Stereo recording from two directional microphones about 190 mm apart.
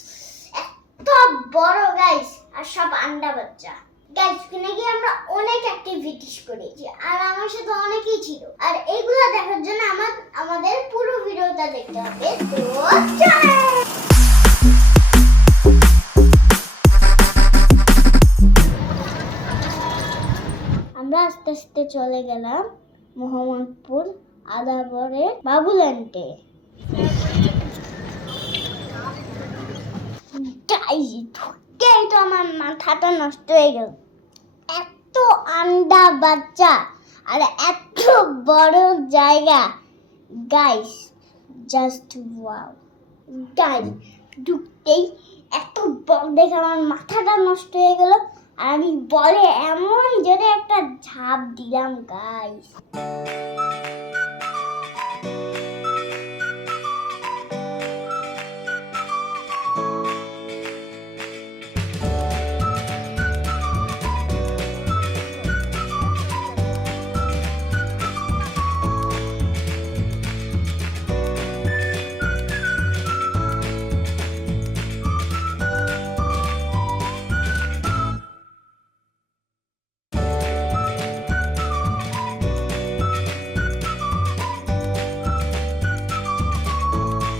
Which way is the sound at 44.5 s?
30° left (ahead or behind).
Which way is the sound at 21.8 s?
25° left (ahead or behind).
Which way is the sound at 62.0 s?
Centre (ahead or behind).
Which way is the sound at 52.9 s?
Centre (ahead or behind).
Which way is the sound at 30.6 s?
20° left (ahead or behind).